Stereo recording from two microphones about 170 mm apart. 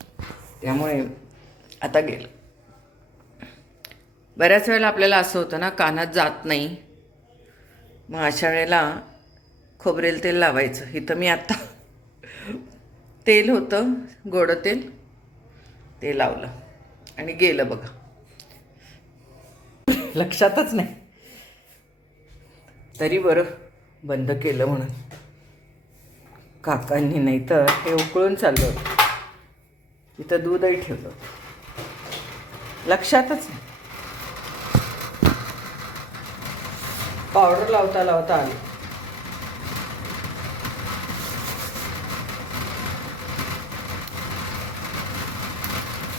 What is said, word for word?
त्यामुळे आता गेलं. बऱ्याच वेळेला आपल्याला असं होतं ना, कानात जात नाही, मग अशा वेळेला खोबरेल तेल लावायचं. इथं मी आत्ता तेल होतं, गोड तेल, ते लावलं आणि गेलं बघा, लक्षातच नाही. तरी बरं बंद केलं म्हणून, काकांनी, नाही तर हे उकळून चाललं होतं. इथं दूधही ठेवलं होतं, लक्षातच नाही. पावडर लावता लावता आली.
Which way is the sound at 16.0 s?
15° left (ahead or behind).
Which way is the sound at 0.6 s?
10° left (ahead or behind).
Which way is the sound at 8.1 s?
15° left (ahead or behind).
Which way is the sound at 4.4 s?
5° left (ahead or behind).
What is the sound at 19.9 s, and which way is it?
Speech, 30° left (ahead or behind).